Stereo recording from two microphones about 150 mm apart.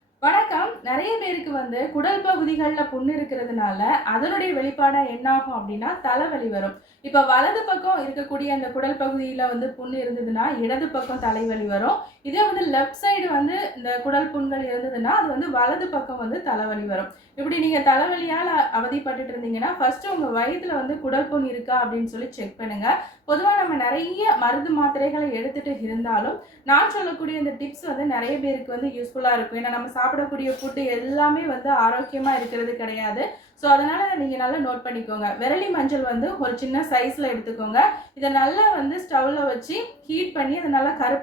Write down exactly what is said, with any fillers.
வணக்கம். நிறைய பேருக்கு வந்து குடல் பகுதிகள்ல புண்ணு இருக்கிறதுனால அதனுடைய வெளிப்பாடா என்ன ஆகும் அப்படின்னா தலைவலி வரும். இப்ப வலது பக்கம் இருக்கக்கூடிய அந்த குடல் பகுதியில வந்து புண்ணு இருந்ததுன்னா இடது பக்கம் தலைவலி வரும். இதே வந்து லெஃப்ட் சைடு வந்து இந்த குடல் புண்கள் இருந்ததுன்னா அது வந்து வலது பக்கம் வந்து தலைவலி வரும். இப்படி நீங்க தலைவலியால அவதிப்பட்டுட்டு இருந்தீங்கன்னா ஃபர்ஸ்ட் உங்க வயிற்றுல வந்து குடல் புண் இருக்கா அப்படின்னு சொல்லி செக் பண்ணுங்க. பொதுவாக நம்ம நிறைய மருந்து மாத்திரைகளை எடுத்துட்டு இருந்தாலும் நான் சொல்லக்கூடிய இந்த டிப்ஸ் வந்து நிறைய பேருக்கு வந்து யூஸ்ஃபுல்லா இருக்கும். ஏன்னா நம்ம சாப்பிடக்கூடிய ஃபுட்டு எல்லாமே வந்து ஆரோக்கியமா இருக்கிறது கிடையாது. ஸோ அதனால நீங்க நல்லா நோட் பண்ணிக்கோங்க. விரலி மஞ்சள் வந்து ஒரு சின்ன சைஸ்ல எடுத்துக்கோங்க. இதை நல்லா வந்து ஸ்டவ்ல வச்சு ஹீட் பண்ணி அதை நல்லா கருப்பு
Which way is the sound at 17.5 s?
20° left (ahead or behind).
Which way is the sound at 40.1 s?
20° left (ahead or behind).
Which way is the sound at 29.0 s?
25° left (ahead or behind).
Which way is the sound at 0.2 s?
20° left (ahead or behind).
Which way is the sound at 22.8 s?
20° left (ahead or behind).